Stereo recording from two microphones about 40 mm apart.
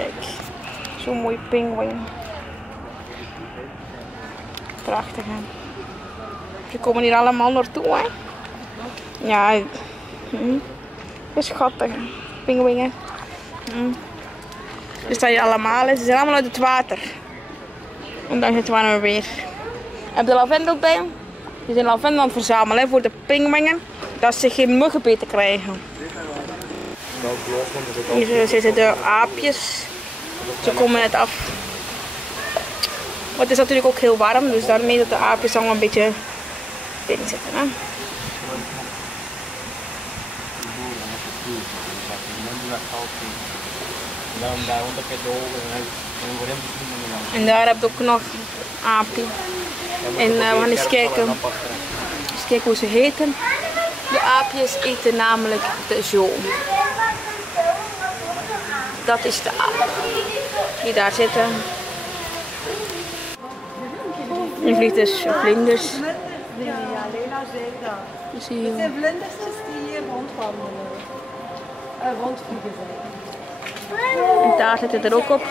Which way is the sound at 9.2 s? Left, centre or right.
Centre.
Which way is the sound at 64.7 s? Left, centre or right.
Centre.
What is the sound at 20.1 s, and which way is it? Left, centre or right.
Speech, centre.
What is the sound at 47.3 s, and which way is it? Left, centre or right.
Speech, centre.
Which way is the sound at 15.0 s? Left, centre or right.
Centre.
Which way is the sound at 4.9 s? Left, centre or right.
Centre.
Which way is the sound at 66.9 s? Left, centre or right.
Centre.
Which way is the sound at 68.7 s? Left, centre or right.
Centre.